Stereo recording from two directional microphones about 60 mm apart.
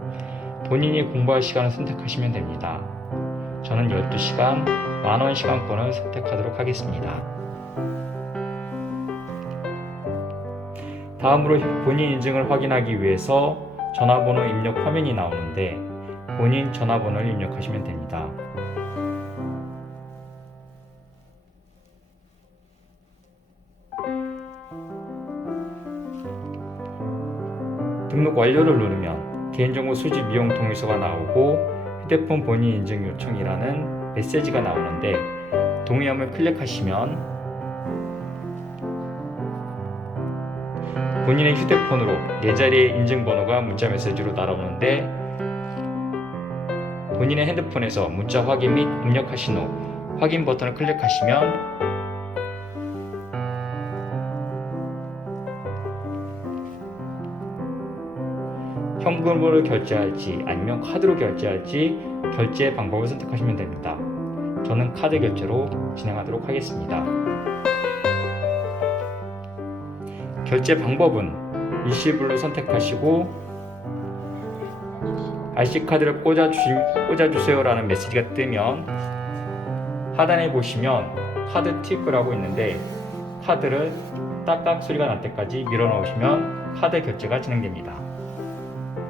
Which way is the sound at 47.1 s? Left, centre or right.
Right.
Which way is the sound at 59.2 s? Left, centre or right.
Right.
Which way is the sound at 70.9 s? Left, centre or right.
Right.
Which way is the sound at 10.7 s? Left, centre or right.
Right.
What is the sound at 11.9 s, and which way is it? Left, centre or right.
Speech, right.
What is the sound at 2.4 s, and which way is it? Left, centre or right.
Speech, centre.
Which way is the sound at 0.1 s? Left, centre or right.
Right.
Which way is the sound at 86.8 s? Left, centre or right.
Centre.